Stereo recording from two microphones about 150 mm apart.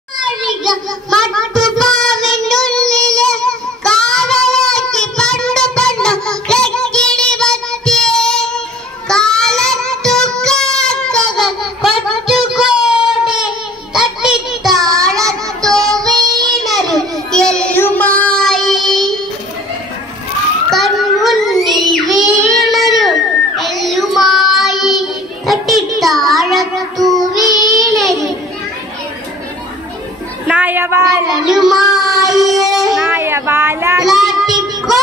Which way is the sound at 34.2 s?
Centre (ahead or behind).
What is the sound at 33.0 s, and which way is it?
Child singing, 15° right (ahead or behind).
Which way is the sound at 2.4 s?
5° left (ahead or behind).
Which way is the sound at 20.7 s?
Centre (ahead or behind).